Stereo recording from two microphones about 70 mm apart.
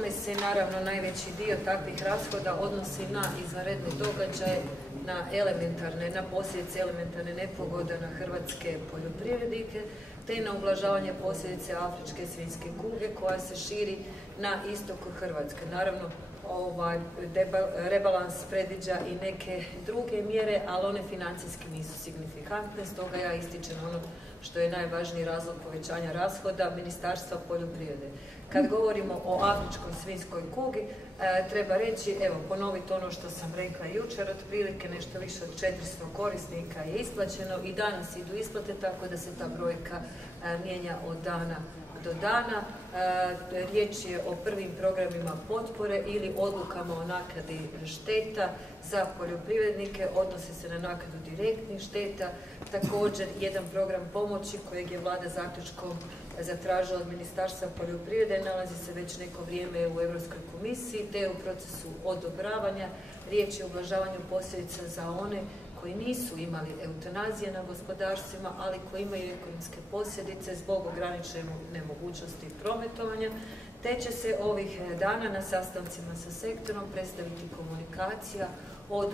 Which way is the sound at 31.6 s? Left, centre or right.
Centre.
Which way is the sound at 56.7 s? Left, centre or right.
Centre.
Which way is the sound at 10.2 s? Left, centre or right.
Centre.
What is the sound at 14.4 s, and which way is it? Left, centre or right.
Speech, centre.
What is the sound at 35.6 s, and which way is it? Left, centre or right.
Speech, centre.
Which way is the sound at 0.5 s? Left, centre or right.
Centre.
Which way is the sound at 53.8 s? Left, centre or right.
Centre.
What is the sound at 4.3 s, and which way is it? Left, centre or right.
Speech, centre.